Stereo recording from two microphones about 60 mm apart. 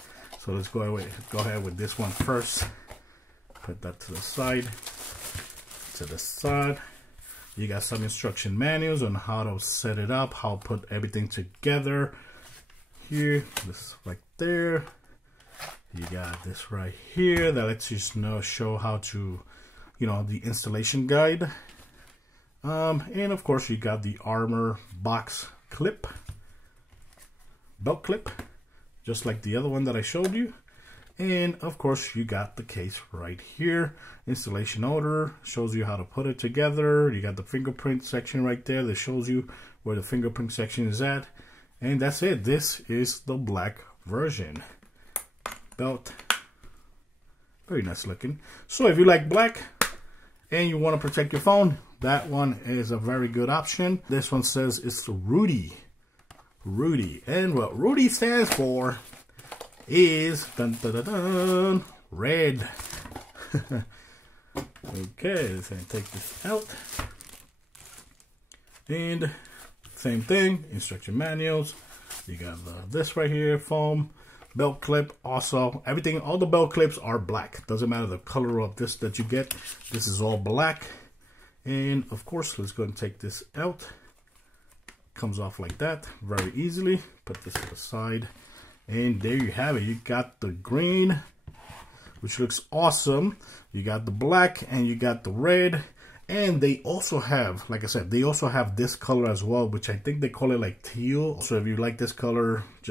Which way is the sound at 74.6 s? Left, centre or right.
Left.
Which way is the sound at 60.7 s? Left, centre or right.
Left.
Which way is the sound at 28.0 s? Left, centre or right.
Left.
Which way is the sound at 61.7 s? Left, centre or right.
Left.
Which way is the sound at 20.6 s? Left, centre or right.
Left.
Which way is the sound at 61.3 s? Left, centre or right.
Left.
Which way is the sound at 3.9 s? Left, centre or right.
Left.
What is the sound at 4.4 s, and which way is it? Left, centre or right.
Speech, left.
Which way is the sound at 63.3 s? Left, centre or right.
Left.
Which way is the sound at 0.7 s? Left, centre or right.
Left.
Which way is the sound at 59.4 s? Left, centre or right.
Left.